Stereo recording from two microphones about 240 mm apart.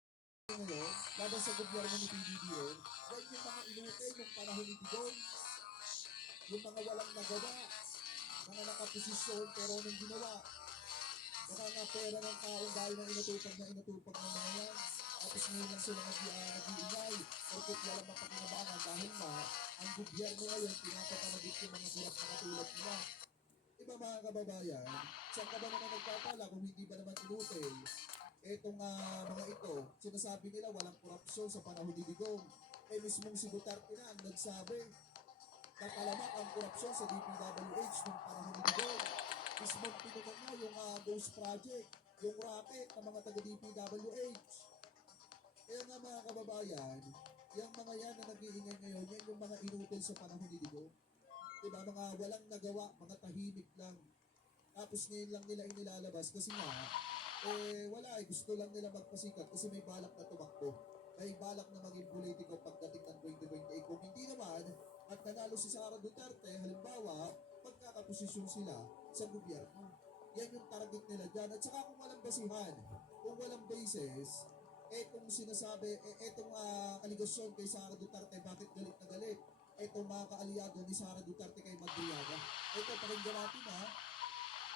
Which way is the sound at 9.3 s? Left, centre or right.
Left.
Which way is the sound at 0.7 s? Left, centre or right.
Left.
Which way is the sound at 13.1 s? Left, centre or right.
Left.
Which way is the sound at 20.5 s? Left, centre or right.
Centre.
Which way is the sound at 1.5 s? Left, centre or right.
Left.